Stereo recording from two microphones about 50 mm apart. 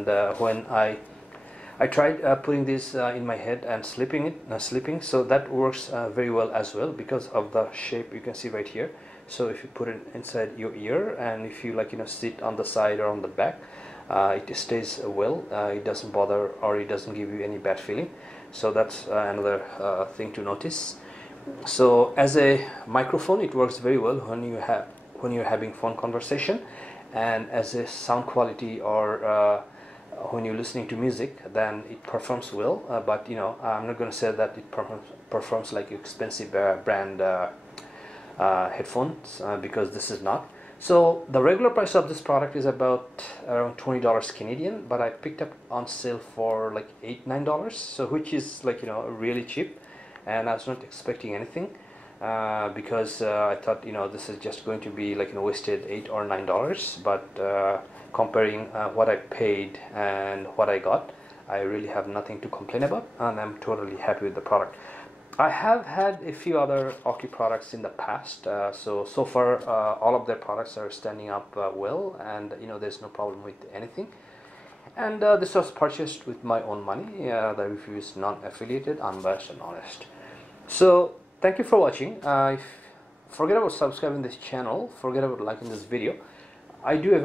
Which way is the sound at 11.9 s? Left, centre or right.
Left.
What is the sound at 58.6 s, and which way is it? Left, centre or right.
Speech, centre.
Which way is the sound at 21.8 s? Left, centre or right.
Left.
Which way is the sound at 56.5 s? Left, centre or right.
Left.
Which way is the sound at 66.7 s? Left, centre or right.
Left.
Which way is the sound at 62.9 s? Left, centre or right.
Centre.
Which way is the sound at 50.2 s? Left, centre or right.
Centre.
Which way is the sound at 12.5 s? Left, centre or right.
Left.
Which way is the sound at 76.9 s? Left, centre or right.
Left.